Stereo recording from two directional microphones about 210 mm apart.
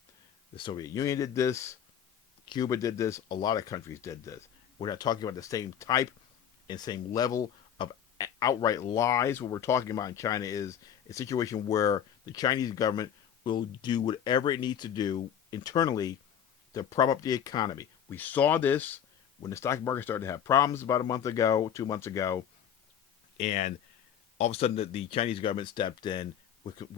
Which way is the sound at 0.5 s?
20° left (ahead or behind).